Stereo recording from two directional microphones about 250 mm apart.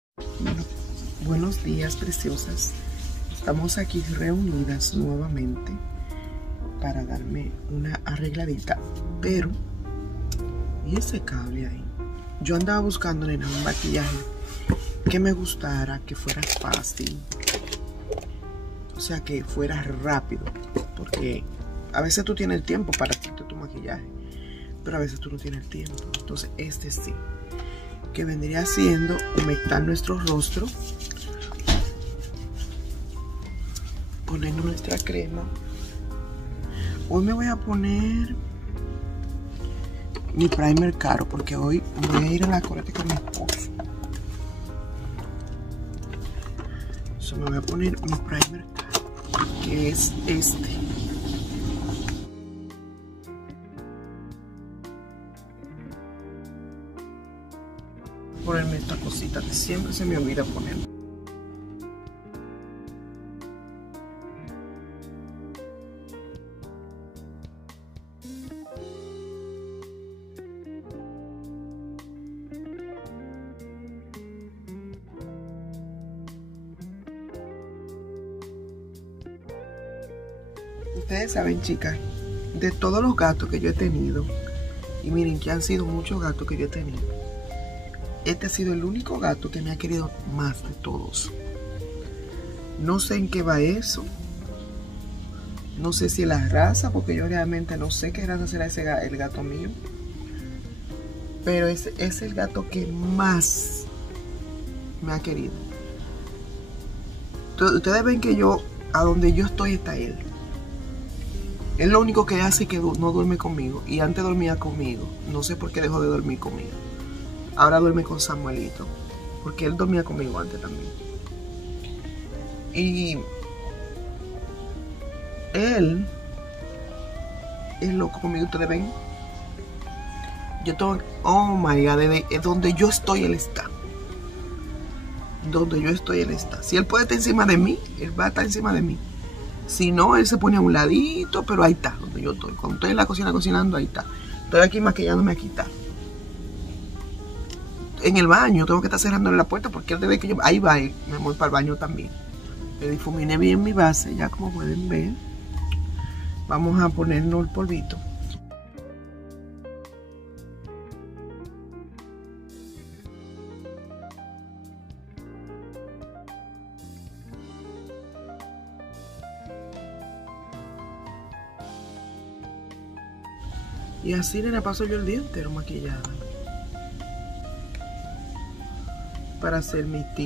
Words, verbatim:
Bueno, buenos días, preciosas. Estamos aquí reunidas nuevamente para darme una arregladita, pero ¿y ese cable ahí? Yo andaba buscando, nena, un maquillaje que me gustara, que fuera fácil, o sea, que fuera rápido, porque a veces tú tienes el tiempo para hacerte tu maquillaje, pero a veces tú no tienes el tiempo. Entonces este sí, que vendría siendo humectar nuestro rostro, poner nuestra crema. Hoy me voy a poner mi primer caro, porque hoy voy a ir a la corte con mi esposo. So, me voy a poner mi primer caro, que es este. Ponerme esta cosita que siempre se me olvida poner. Ustedes saben, chicas, de todos los gatos que yo he tenido, y miren que han sido muchos gatos que yo he tenido, este ha sido el único gato que me ha querido más de todos. No sé en qué va eso. No sé si la raza, porque yo realmente no sé qué raza será ese el gato mío. Pero es, es el gato que más me ha querido. Ustedes ven que yo, a donde yo estoy está él. Es lo único que hace que no duerme conmigo. Y antes dormía conmigo. No sé por qué dejó de dormir conmigo. Ahora duerme con Samuelito, porque él dormía conmigo antes también. Y él es loco conmigo, ustedes ven. Yo tengo, oh my God, es donde yo estoy, él está. Donde yo estoy, él está. Si él puede estar encima de mí, él va a estar encima de mí. Si no, él se pone a un ladito, pero ahí está, donde yo estoy. Cuando estoy en la cocina cocinando, ahí está. Estoy aquí maquillándome, aquí está. En el baño, tengo que estar cerrando la puerta porque él debe que yo... Ahí va, y me voy para el baño también. Le difuminé bien mi base, ya como pueden ver. Vamos a ponernos el polvito. Y así le paso yo el día entero maquillada. Para hacer mi tip.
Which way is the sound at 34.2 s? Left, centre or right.
Centre.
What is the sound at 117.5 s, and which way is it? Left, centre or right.
Speech, centre.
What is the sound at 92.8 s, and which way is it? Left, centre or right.
Speech, centre.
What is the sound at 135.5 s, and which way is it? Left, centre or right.
Speech, centre.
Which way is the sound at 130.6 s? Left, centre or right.
Centre.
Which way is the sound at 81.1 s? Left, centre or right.
Centre.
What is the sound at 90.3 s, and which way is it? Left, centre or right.
Speech, centre.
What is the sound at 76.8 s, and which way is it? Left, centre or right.
Music, centre.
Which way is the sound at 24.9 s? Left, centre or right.
Centre.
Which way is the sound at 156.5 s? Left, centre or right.
Centre.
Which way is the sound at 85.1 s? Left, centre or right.
Centre.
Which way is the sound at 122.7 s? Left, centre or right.
Centre.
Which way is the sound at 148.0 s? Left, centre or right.
Centre.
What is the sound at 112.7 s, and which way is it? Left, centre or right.
Speech, centre.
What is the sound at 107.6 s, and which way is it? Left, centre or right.
Speech, centre.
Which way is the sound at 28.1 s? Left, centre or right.
Centre.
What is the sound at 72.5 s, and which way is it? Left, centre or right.
Music, centre.